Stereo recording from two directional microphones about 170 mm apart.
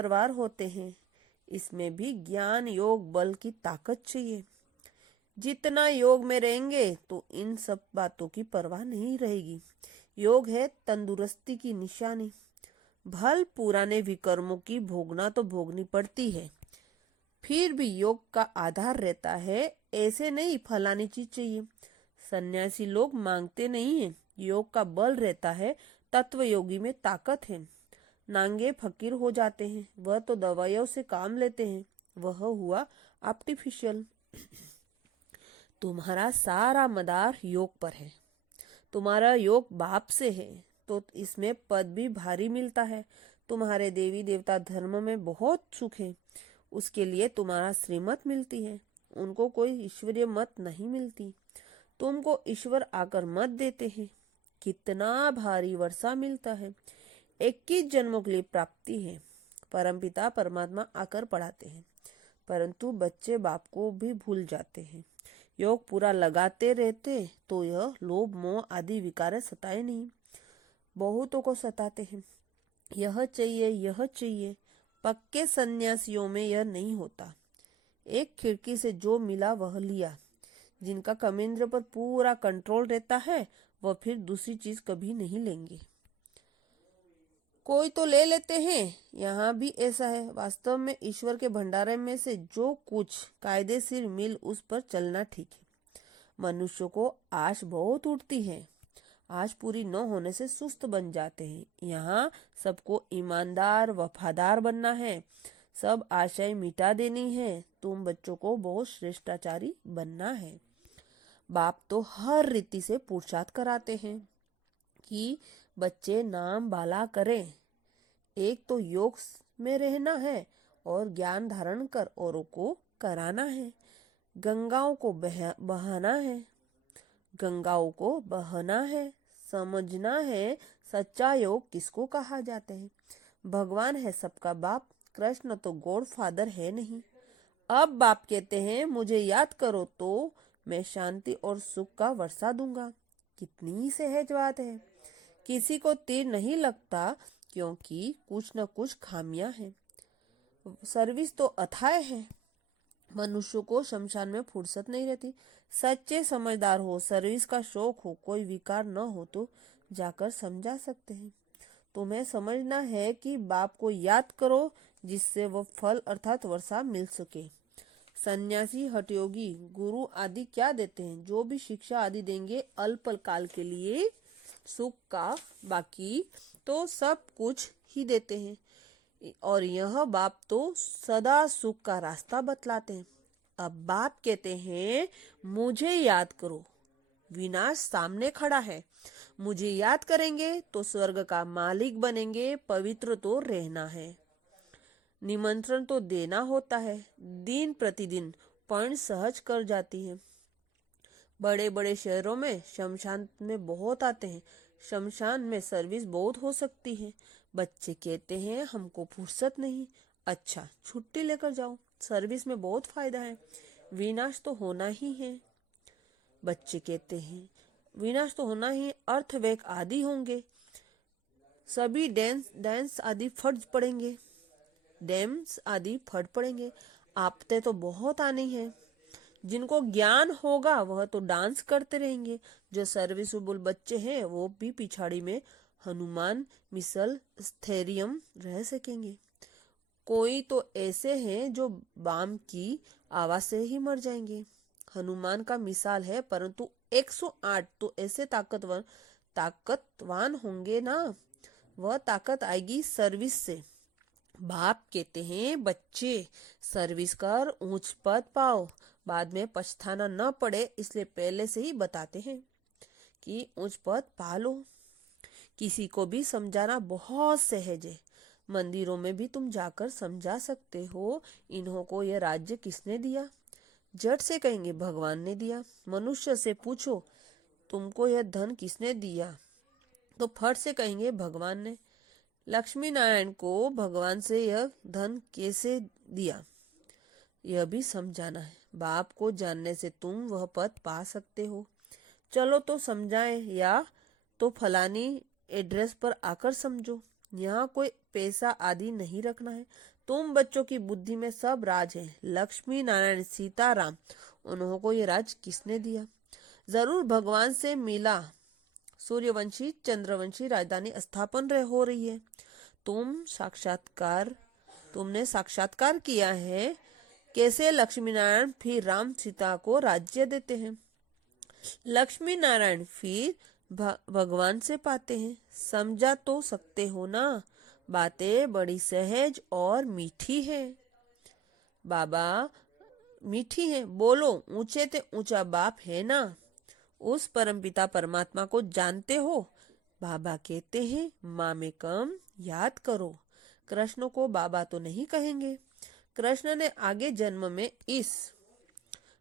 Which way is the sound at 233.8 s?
25° right (ahead or behind).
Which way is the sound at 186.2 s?
20° right (ahead or behind).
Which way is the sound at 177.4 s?
20° right (ahead or behind).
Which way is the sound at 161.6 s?
25° right (ahead or behind).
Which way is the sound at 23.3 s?
30° right (ahead or behind).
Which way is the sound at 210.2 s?
30° right (ahead or behind).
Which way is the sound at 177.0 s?
35° right (ahead or behind).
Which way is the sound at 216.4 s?
20° right (ahead or behind).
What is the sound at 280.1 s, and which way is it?
A woman's voice, 20° right (ahead or behind).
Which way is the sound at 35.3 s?
35° right (ahead or behind).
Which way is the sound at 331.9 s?
25° right (ahead or behind).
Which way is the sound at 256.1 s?
20° right (ahead or behind).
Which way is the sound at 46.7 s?
35° right (ahead or behind).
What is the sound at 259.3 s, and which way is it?
A woman's voice, 20° right (ahead or behind).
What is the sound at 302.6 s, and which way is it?
A woman's voice, 30° right (ahead or behind).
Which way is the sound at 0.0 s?
25° right (ahead or behind).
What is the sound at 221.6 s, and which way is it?
A woman's voice, 30° right (ahead or behind).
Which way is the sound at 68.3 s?
10° right (ahead or behind).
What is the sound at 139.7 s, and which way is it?
Speech, 25° right (ahead or behind).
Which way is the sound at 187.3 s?
20° right (ahead or behind).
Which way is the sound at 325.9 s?
30° right (ahead or behind).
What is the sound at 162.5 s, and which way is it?
Speech, 25° right (ahead or behind).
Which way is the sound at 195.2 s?
10° right (ahead or behind).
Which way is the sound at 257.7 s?
25° right (ahead or behind).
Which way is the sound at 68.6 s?
25° right (ahead or behind).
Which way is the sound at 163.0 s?
25° right (ahead or behind).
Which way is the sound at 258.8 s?
20° right (ahead or behind).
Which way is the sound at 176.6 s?
10° right (ahead or behind).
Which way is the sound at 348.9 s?
30° right (ahead or behind).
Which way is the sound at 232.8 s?
20° right (ahead or behind).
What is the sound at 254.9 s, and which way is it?
A woman's voice, 20° right (ahead or behind).